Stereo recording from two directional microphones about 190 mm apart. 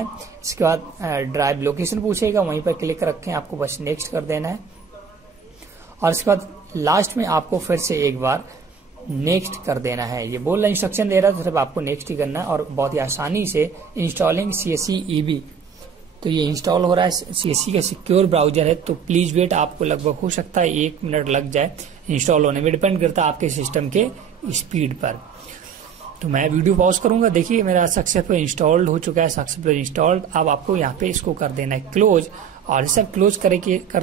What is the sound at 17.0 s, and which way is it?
Speech, 25° right (ahead or behind).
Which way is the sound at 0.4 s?
15° right (ahead or behind).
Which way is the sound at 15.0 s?
25° right (ahead or behind).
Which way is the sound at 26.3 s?
45° right (ahead or behind).